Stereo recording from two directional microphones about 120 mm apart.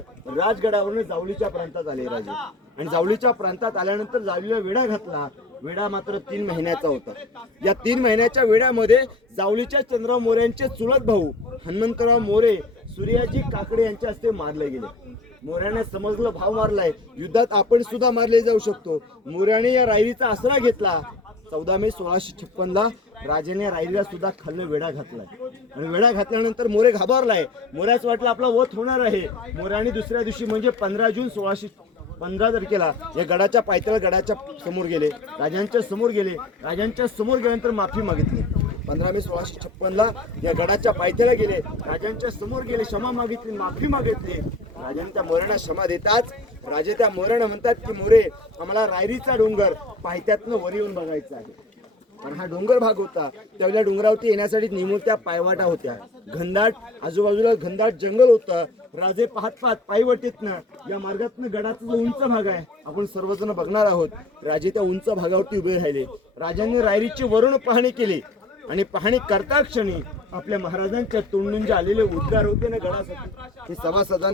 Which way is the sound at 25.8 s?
40° right (ahead or behind).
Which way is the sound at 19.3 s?
45° right (ahead or behind).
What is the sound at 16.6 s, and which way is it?
A man's voice, 40° right (ahead or behind).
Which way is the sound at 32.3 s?
45° right (ahead or behind).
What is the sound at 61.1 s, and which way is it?
A man's voice, 45° right (ahead or behind).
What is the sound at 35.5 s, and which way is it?
A man's voice, 45° right (ahead or behind).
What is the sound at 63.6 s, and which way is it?
A man's voice, 45° right (ahead or behind).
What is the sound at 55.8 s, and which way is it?
A man's voice, 45° right (ahead or behind).